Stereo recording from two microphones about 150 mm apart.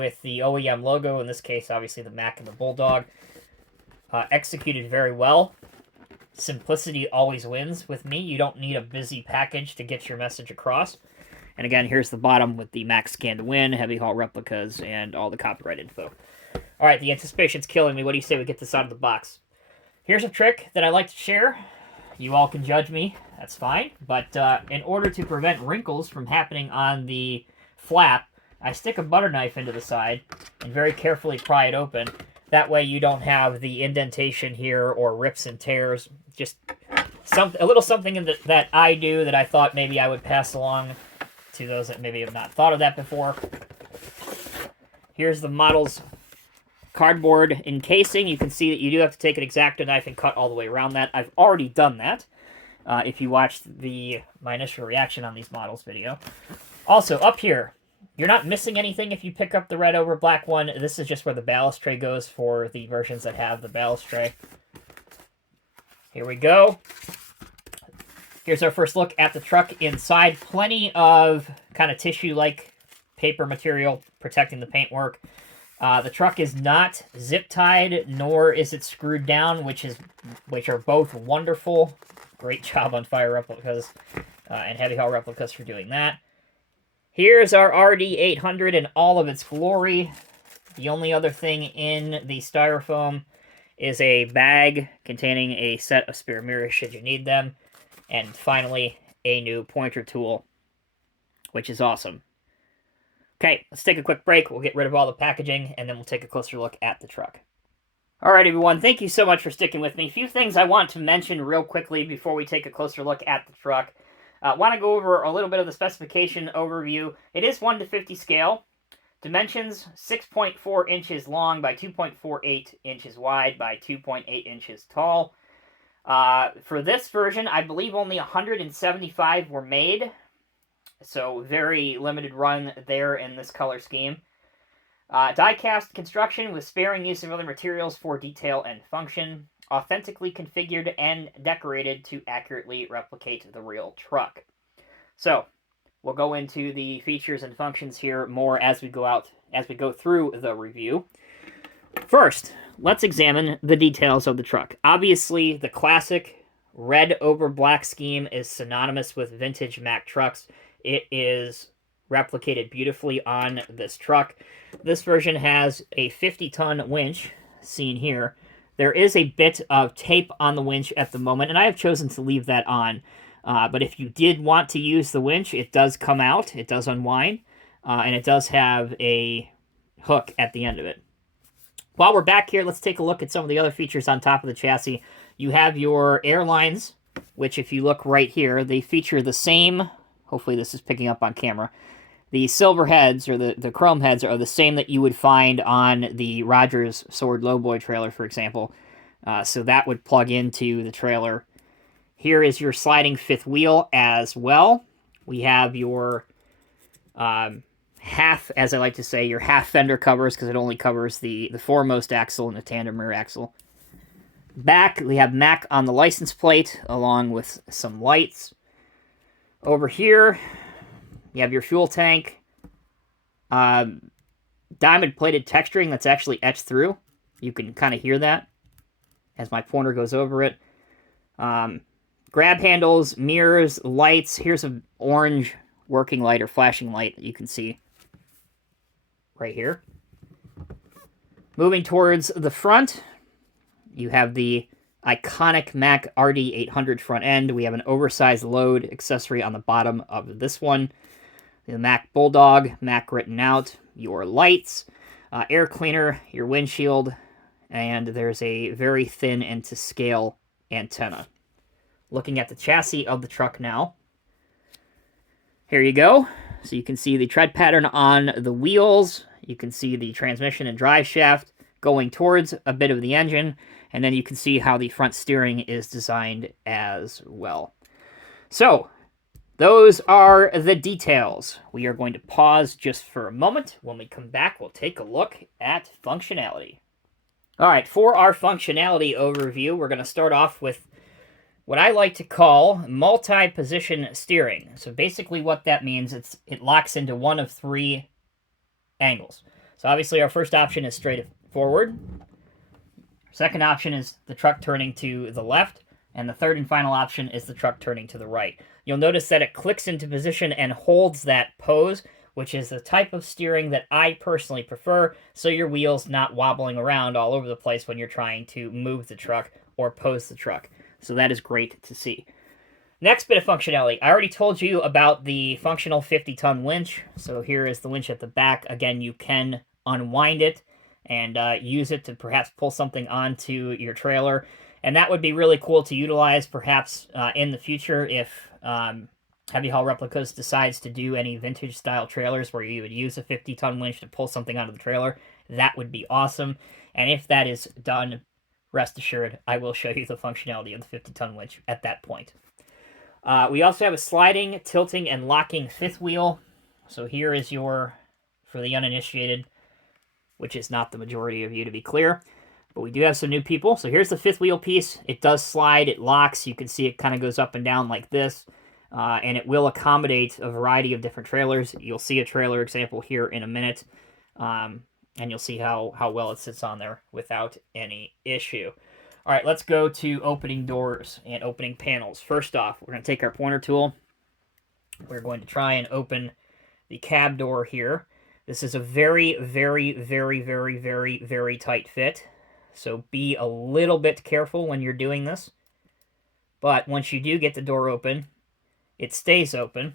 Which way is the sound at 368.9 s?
45° left (ahead or behind).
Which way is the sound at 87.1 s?
55° left (ahead or behind).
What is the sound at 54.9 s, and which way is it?
Speech, 30° left (ahead or behind).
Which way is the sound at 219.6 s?
60° left (ahead or behind).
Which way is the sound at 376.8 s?
50° left (ahead or behind).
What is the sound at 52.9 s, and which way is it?
Speech, 30° left (ahead or behind).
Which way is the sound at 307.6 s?
45° left (ahead or behind).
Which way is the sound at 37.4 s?
60° left (ahead or behind).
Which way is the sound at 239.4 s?
35° left (ahead or behind).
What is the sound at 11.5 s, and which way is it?
Speech, 65° left (ahead or behind).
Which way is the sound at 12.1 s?
45° left (ahead or behind).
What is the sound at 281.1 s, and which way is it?
Speech, 55° left (ahead or behind).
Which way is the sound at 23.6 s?
45° left (ahead or behind).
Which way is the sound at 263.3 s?
55° left (ahead or behind).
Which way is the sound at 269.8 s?
70° left (ahead or behind).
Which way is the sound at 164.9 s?
55° left (ahead or behind).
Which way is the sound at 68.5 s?
45° left (ahead or behind).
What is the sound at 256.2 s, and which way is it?
Speech, 45° left (ahead or behind).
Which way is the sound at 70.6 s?
40° left (ahead or behind).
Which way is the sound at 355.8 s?
30° left (ahead or behind).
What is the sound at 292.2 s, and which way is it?
Speech, 60° left (ahead or behind).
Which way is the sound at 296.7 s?
40° left (ahead or behind).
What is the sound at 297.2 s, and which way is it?
Speech, 30° left (ahead or behind).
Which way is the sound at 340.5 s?
35° left (ahead or behind).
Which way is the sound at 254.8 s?
45° left (ahead or behind).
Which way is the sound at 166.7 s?
50° left (ahead or behind).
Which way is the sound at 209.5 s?
40° left (ahead or behind).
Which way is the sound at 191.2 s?
40° left (ahead or behind).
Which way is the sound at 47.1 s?
45° left (ahead or behind).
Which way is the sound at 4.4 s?
60° left (ahead or behind).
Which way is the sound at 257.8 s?
45° left (ahead or behind).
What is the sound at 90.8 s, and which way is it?
Speech, 45° left (ahead or behind).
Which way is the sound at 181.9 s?
50° left (ahead or behind).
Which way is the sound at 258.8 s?
65° left (ahead or behind).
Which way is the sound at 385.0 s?
45° left (ahead or behind).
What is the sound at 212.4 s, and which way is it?
Speech, 40° left (ahead or behind).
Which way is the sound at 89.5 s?
35° left (ahead or behind).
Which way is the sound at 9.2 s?
40° left (ahead or behind).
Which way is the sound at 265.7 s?
55° left (ahead or behind).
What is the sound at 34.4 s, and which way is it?
Speech, 50° left (ahead or behind).